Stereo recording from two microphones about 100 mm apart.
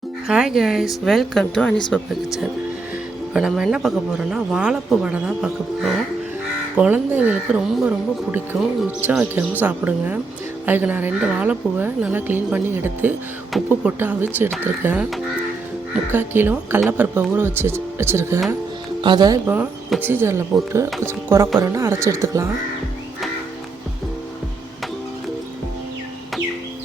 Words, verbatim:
Hi guys, welcome to Anis பாப்பா kitchen. இப்போ நம்ம என்ன பார்க்க போகிறோன்னா வாழைப்பூ வடை தான் பார்க்க போகிறோம். குழந்தைங்களுக்கு ரொம்ப ரொம்ப பிடிக்கும், மிச்சம் வைக்காமல் சாப்பிடுங்க. அதுக்கு நான் ரெண்டு வாழைப்பூவை நல்லா க்ளீன் பண்ணி எடுத்து உப்பு போட்டு அவிச்சு எடுத்துருக்கேன். முக்கால் கிலோ கடலப்பருப்பை ஊற வச்சு வச்சுருக்கேன். அதை இப்போ மிக்ஸி ஜாரில் போட்டு கொஞ்சம் குறை குறைன்னு அரைச்சி எடுத்துக்கலாம்.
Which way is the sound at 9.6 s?
15° right (ahead or behind).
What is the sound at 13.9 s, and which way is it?
Speech, 20° right (ahead or behind).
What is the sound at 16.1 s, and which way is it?
Speech, 20° right (ahead or behind).